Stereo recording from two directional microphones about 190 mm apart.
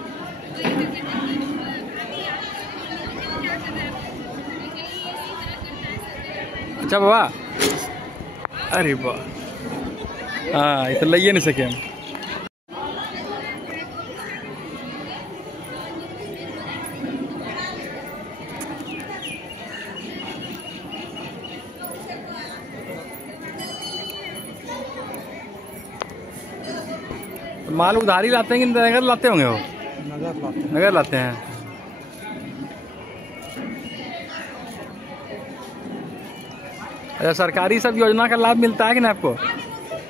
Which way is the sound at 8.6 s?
10° right (ahead or behind).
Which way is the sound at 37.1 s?
15° right (ahead or behind).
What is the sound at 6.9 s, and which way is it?
Speech, 15° right (ahead or behind).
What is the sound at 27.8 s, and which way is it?
Speech, 15° right (ahead or behind).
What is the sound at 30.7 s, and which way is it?
Speech, 15° right (ahead or behind).